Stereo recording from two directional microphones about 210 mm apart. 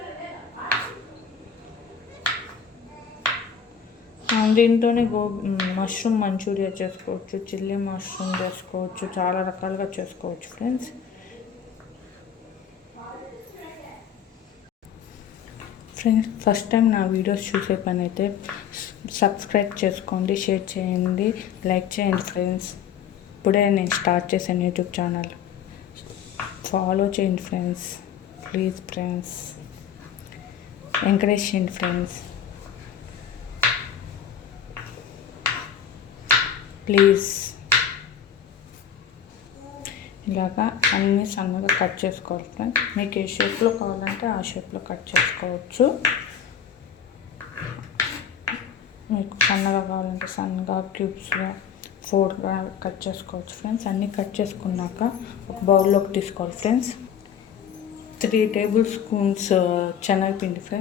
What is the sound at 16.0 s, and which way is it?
Speech, 45° left (ahead or behind).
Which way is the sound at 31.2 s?
40° left (ahead or behind).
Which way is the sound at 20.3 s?
40° left (ahead or behind).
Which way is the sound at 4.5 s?
40° left (ahead or behind).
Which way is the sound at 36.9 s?
45° left (ahead or behind).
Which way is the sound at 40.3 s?
45° left (ahead or behind).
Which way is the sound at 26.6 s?
40° left (ahead or behind).